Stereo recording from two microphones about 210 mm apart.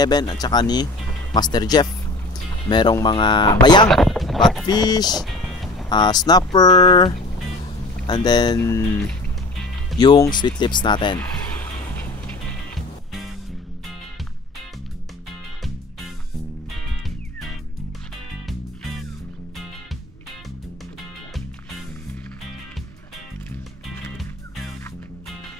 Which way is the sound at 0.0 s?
20° left (ahead or behind).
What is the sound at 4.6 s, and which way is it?
Speech, 20° left (ahead or behind).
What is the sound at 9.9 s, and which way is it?
Speech, 20° left (ahead or behind).